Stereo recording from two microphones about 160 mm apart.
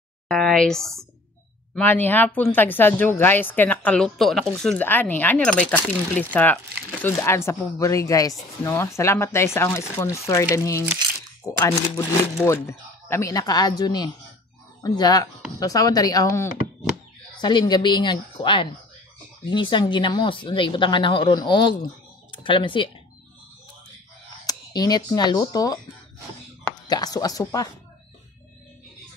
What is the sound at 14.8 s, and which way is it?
A woman's voice, 25° left (ahead or behind).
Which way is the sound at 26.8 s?
25° left (ahead or behind).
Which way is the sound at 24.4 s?
25° left (ahead or behind).